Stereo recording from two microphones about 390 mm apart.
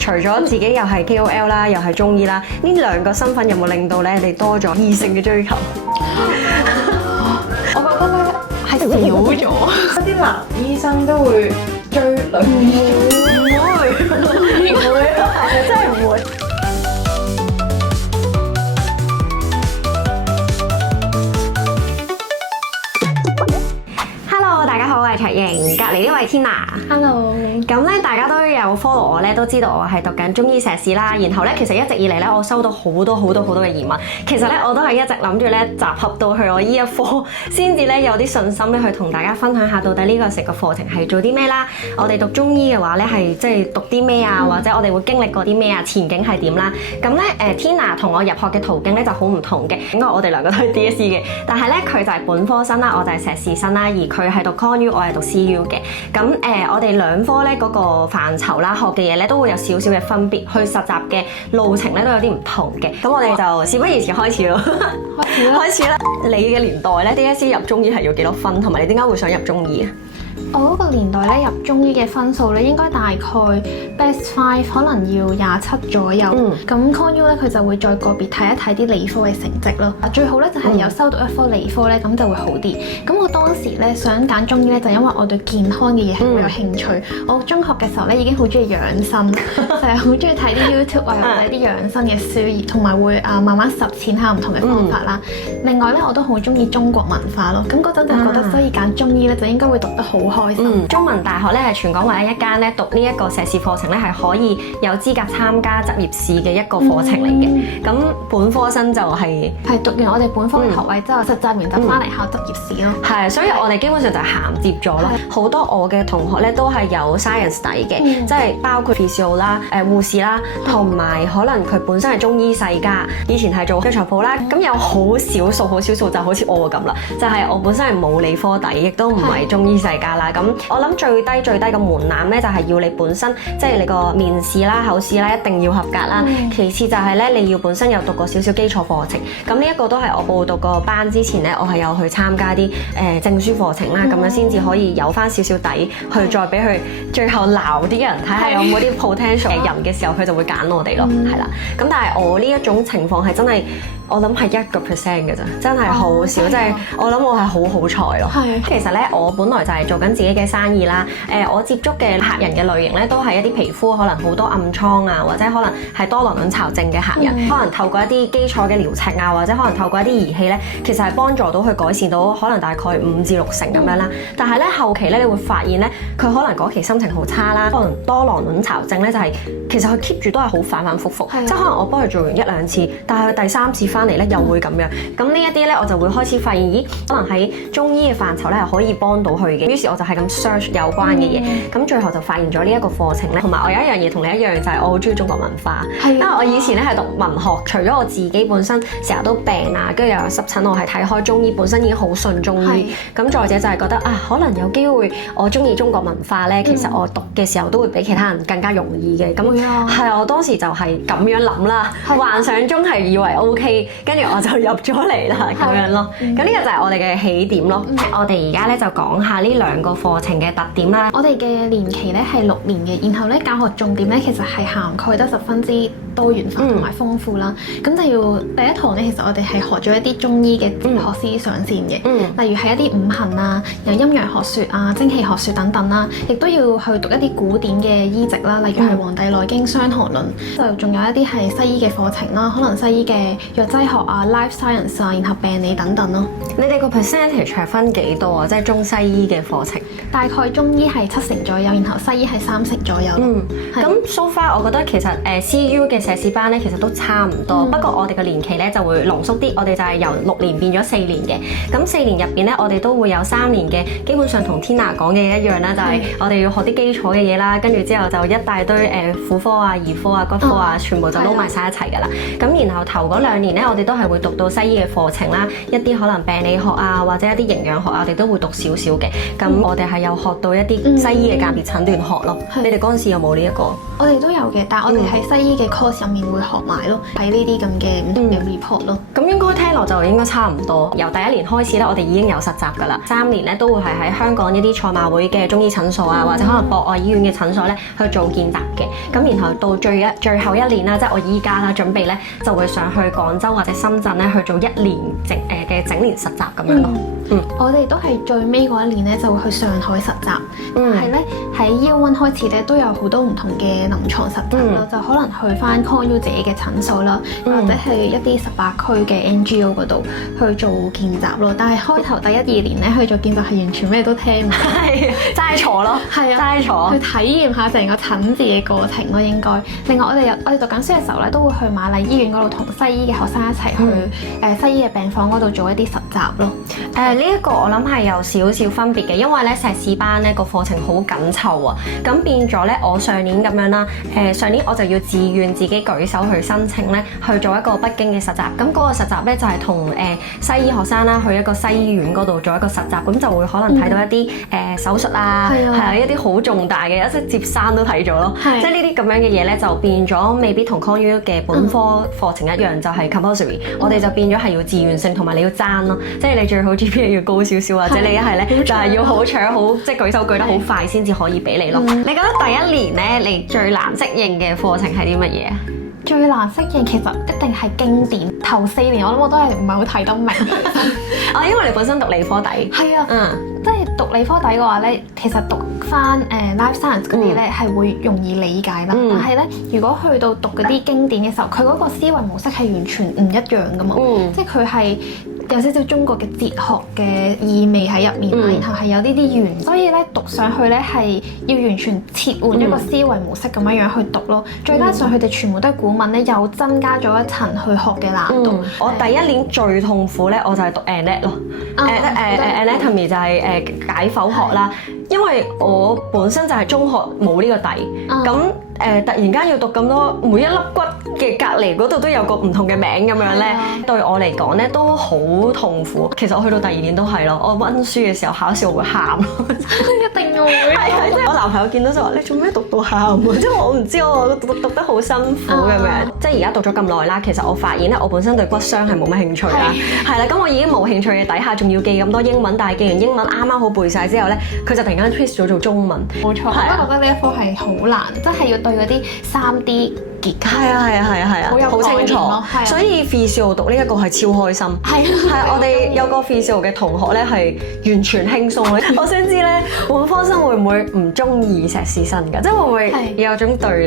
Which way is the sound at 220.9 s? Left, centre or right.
Right.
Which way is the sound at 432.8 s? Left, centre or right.
Right.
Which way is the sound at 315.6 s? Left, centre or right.
Left.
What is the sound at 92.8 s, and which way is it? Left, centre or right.
A woman's voice, left.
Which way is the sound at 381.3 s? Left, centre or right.
Right.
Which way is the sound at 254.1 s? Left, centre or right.
Right.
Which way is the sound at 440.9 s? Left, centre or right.
Right.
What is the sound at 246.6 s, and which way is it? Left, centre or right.
A woman's voice, right.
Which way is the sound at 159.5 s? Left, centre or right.
Right.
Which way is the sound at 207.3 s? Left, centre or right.
Right.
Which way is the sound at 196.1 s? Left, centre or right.
Right.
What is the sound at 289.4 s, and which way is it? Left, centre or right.
A woman's voice, right.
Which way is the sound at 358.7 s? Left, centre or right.
Right.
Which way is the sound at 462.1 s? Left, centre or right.
Right.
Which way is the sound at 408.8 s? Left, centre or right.
Right.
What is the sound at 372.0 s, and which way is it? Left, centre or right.
A woman's voice, right.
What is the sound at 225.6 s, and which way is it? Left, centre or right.
A woman's voice, left.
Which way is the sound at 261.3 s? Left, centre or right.
Right.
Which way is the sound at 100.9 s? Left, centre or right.
Right.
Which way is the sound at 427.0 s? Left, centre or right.
Right.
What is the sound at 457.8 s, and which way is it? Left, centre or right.
Speech, right.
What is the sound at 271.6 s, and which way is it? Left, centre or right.
A woman's voice, right.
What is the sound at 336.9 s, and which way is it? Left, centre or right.
A woman's voice, right.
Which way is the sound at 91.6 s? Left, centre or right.
Left.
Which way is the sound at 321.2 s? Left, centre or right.
Left.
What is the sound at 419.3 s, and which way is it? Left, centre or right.
A woman's voice, right.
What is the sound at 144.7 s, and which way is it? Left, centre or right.
A woman's voice, right.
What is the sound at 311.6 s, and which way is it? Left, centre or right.
A woman's voice, left.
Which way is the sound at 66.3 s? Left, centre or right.
Right.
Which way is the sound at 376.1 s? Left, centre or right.
Left.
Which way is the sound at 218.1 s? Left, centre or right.
Right.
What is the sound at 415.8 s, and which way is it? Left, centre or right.
A woman's voice, right.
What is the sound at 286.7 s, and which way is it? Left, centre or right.
A woman's voice, left.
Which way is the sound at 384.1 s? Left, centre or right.
Left.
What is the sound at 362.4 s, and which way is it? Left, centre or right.
Speech, right.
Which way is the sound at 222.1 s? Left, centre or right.
Left.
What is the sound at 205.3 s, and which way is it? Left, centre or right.
A woman's voice, right.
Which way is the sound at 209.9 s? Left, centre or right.
Right.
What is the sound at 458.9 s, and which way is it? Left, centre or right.
A woman's voice, right.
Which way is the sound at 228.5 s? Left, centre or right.
Left.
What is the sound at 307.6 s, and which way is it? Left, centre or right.
A woman's voice, left.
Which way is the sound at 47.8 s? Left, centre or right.
Right.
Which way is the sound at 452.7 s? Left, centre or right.
Right.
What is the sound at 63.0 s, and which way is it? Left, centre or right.
A woman's voice, right.